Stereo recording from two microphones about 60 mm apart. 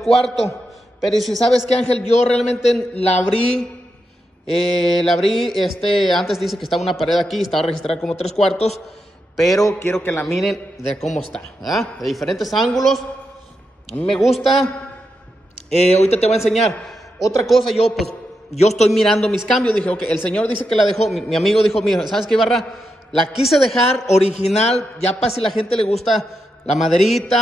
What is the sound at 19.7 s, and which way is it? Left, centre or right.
Speech, left.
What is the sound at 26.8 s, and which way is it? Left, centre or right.
A man's voice, centre.